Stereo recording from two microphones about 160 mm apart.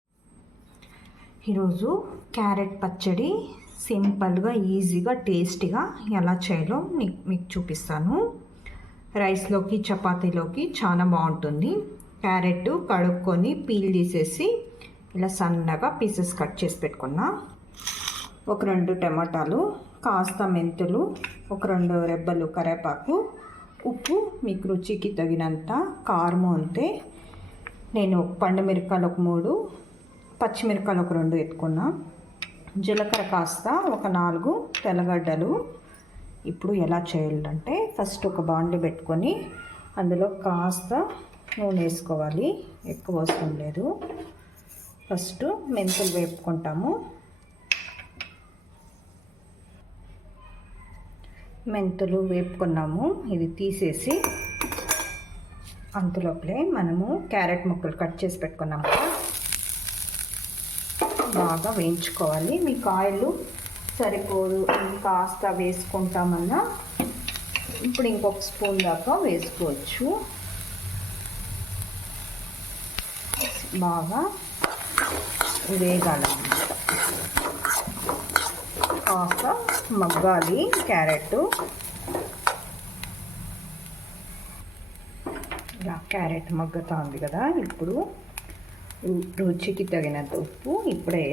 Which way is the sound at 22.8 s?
Centre (ahead or behind).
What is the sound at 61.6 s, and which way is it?
A woman's voice, centre (ahead or behind).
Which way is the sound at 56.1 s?
Centre (ahead or behind).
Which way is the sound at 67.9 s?
20° left (ahead or behind).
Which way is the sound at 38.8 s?
Centre (ahead or behind).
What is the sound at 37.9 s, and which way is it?
A woman's voice, 15° left (ahead or behind).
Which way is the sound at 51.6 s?
Centre (ahead or behind).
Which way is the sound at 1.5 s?
Centre (ahead or behind).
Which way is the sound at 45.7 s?
Centre (ahead or behind).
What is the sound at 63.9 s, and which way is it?
Speech, 20° left (ahead or behind).